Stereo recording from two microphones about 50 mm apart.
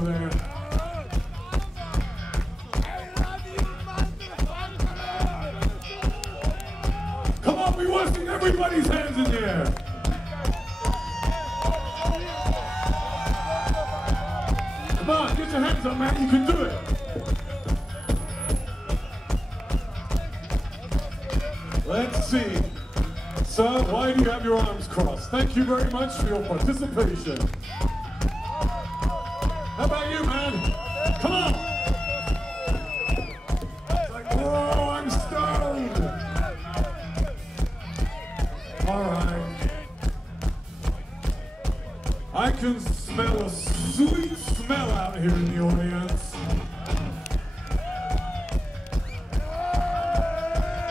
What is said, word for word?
there. Come on, we want to see everybody's hands in there. Come on, get your hands up, man. You can do it. Let's see. Sir, why do you have your arms crossed? Thank you very much for your participation. How about you, man? Come on. It's like, oh, I'm stoned. All right. I can smell a sweet smell out here in the audience.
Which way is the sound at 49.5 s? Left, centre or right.
Centre.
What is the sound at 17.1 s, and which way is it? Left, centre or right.
Music, centre.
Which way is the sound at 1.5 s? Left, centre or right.
Centre.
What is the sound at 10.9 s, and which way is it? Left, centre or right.
Run, centre.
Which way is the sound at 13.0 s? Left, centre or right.
Centre.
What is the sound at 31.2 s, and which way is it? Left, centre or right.
Run, centre.